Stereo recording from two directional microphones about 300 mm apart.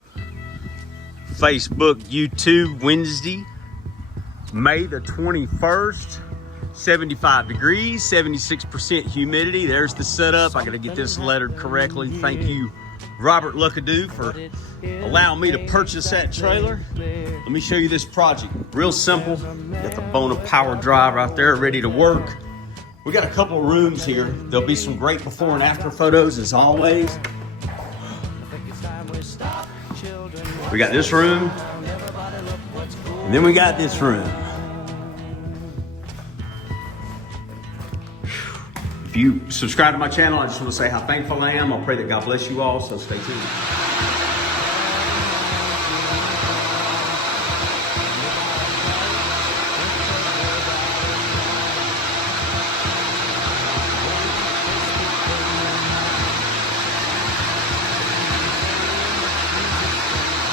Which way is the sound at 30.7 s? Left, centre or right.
Centre.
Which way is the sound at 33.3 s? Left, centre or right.
Centre.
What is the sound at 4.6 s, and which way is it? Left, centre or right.
Speech, centre.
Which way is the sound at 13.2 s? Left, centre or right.
Centre.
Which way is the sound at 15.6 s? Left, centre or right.
Centre.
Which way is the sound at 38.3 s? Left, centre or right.
Centre.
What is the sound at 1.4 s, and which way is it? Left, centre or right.
Speech, centre.